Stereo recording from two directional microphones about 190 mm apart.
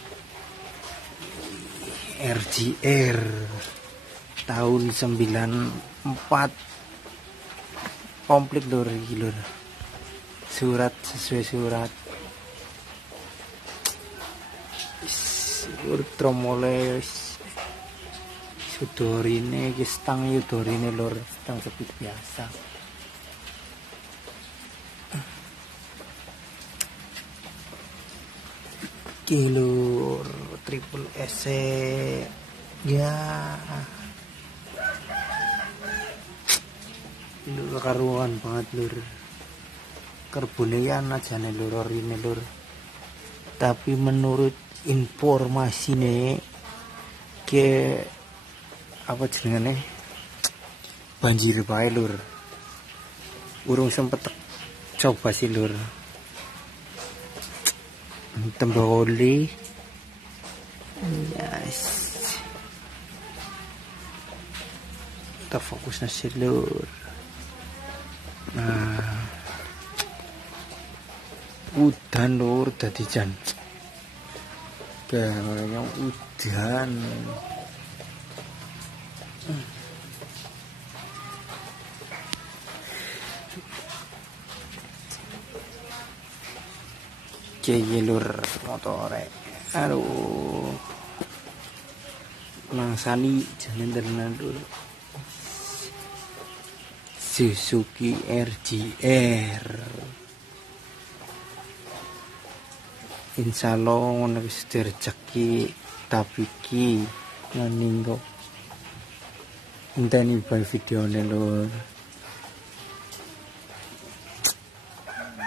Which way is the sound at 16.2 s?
Centre (ahead or behind).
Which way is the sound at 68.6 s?
Centre (ahead or behind).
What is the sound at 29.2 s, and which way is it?
Speech, 30° left (ahead or behind).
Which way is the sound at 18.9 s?
5° left (ahead or behind).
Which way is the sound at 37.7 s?
10° left (ahead or behind).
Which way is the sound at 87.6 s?
Centre (ahead or behind).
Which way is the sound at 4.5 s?
5° right (ahead or behind).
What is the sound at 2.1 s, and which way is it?
Speech, centre (ahead or behind).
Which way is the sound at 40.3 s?
15° left (ahead or behind).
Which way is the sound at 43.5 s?
Centre (ahead or behind).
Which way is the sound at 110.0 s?
20° left (ahead or behind).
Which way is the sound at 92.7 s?
Centre (ahead or behind).